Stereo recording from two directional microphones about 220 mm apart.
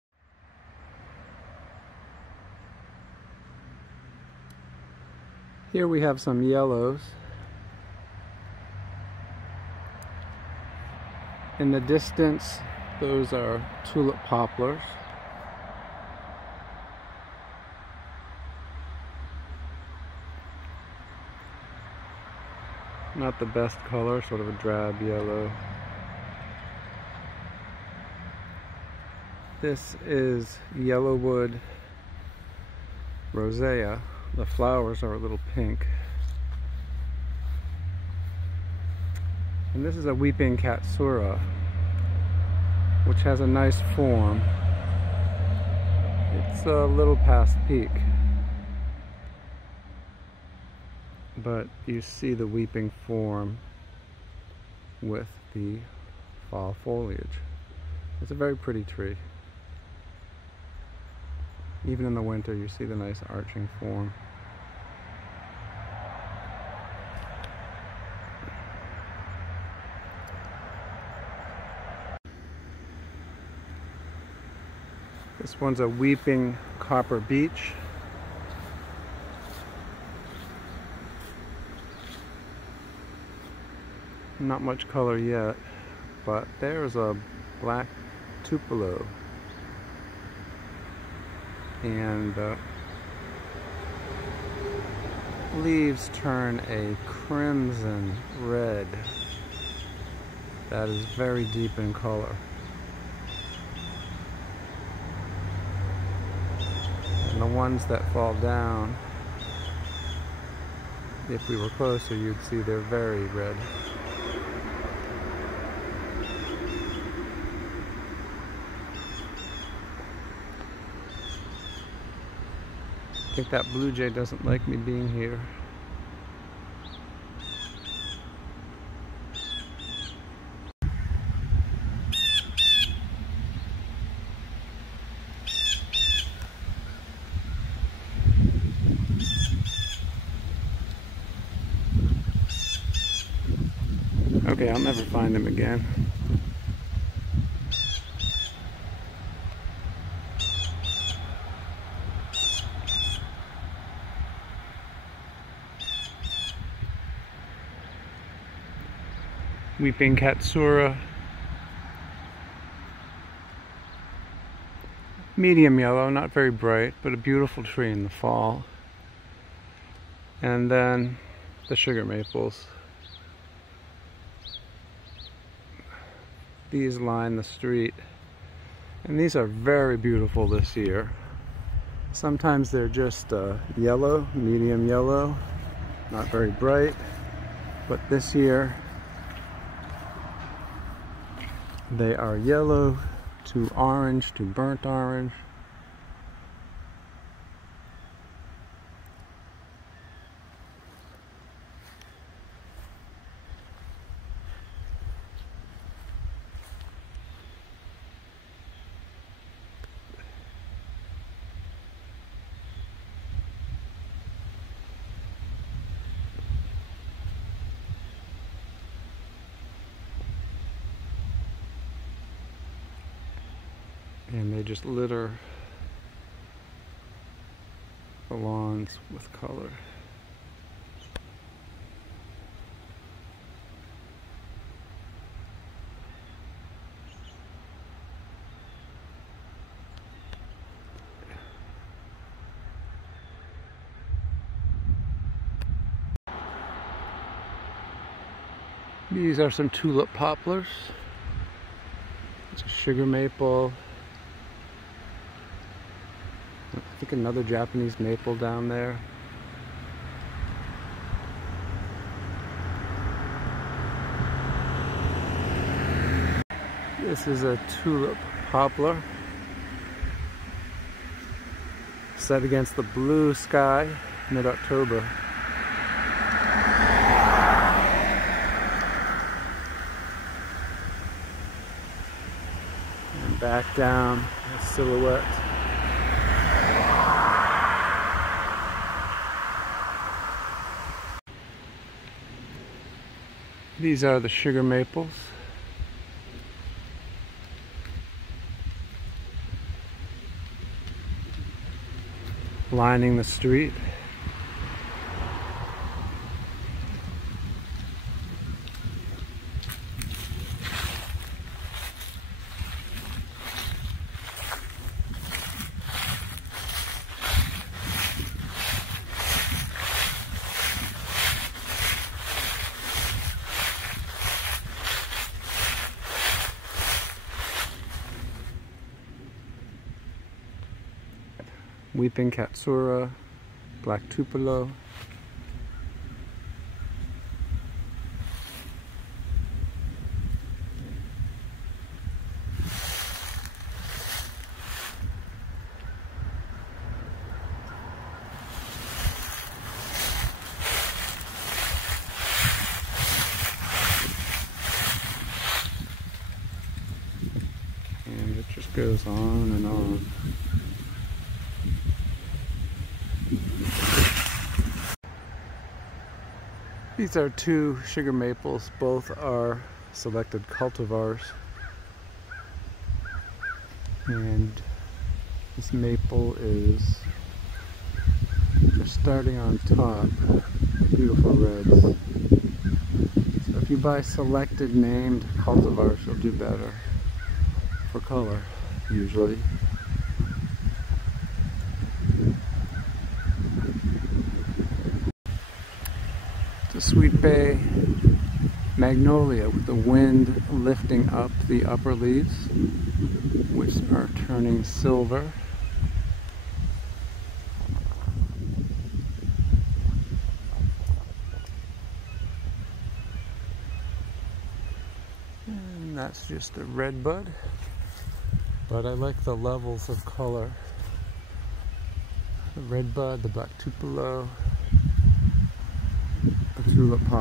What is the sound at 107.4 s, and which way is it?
Speech, 5° right (ahead or behind).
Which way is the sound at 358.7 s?
Centre (ahead or behind).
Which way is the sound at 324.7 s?
Centre (ahead or behind).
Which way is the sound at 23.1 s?
10° right (ahead or behind).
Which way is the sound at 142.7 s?
5° right (ahead or behind).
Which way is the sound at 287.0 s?
15° left (ahead or behind).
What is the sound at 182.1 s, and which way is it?
Speech, 20° right (ahead or behind).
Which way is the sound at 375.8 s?
10° right (ahead or behind).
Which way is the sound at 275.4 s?
50° right (ahead or behind).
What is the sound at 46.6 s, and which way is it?
Speech, 10° right (ahead or behind).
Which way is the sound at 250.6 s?
75° right (ahead or behind).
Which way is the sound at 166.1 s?
10° right (ahead or behind).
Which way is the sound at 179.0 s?
15° right (ahead or behind).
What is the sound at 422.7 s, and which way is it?
Speech, 20° right (ahead or behind).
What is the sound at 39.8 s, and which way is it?
Speech, 10° right (ahead or behind).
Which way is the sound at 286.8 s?
30° left (ahead or behind).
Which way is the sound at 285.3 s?
35° left (ahead or behind).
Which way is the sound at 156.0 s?
Centre (ahead or behind).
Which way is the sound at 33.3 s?
10° right (ahead or behind).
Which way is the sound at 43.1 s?
10° right (ahead or behind).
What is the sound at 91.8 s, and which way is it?
Speech, centre (ahead or behind).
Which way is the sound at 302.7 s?
5° right (ahead or behind).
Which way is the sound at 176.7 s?
10° right (ahead or behind).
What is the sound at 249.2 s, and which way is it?
Speech, 5° right (ahead or behind).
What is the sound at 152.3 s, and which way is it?
Squawk, 5° left (ahead or behind).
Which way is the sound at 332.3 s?
10° right (ahead or behind).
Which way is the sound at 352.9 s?
15° left (ahead or behind).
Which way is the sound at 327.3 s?
Centre (ahead or behind).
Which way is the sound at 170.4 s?
5° right (ahead or behind).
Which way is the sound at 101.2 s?
5° right (ahead or behind).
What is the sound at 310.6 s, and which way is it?
Boat, centre (ahead or behind).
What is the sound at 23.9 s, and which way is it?
Speech, 5° right (ahead or behind).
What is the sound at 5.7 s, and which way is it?
Speech, 15° right (ahead or behind).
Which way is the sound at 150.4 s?
5° left (ahead or behind).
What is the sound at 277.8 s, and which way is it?
Vehicle, 35° left (ahead or behind).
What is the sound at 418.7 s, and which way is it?
Speech, 20° right (ahead or behind).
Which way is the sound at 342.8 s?
15° left (ahead or behind).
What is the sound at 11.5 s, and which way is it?
Speech, 10° right (ahead or behind).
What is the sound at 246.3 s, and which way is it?
Vehicle, 30° left (ahead or behind).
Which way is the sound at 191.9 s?
20° right (ahead or behind).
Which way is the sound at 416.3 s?
10° right (ahead or behind).